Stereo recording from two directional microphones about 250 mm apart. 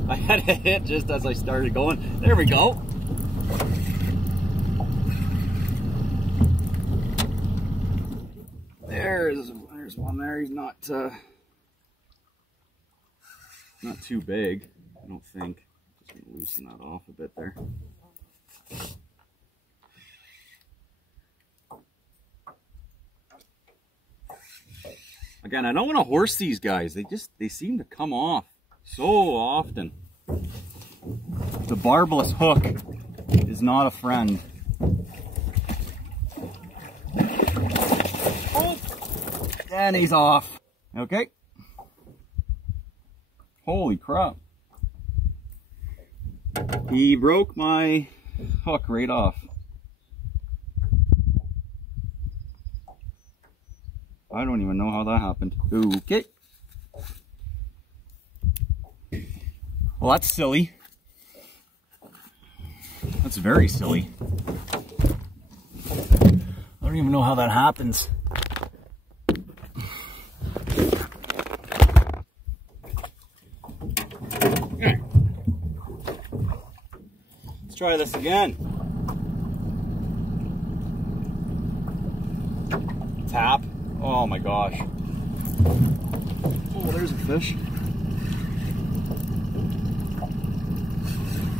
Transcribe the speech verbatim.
I had a hit just as I started going. There we go. There's, there's one there. He's not uh, not too big, I don't think. Just gonna loosen that off a bit there. Again, I don't want to horse these guys. They just, they seem to come off so often. The barbless hook is not a friend. Oh, and he's off. Okay. Holy crap. He broke my hook right off. I don't even know how that happened. Okay. Well, that's silly. That's very silly. I don't even know how that happens. Let's try this again. Tap. Oh my gosh. Oh, there's a fish.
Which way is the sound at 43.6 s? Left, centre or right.
Centre.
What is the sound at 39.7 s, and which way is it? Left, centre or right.
Speech, centre.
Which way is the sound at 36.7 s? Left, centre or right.
Left.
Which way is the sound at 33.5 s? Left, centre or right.
Centre.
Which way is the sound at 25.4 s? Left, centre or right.
Centre.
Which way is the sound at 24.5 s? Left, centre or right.
Right.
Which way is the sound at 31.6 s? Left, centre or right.
Centre.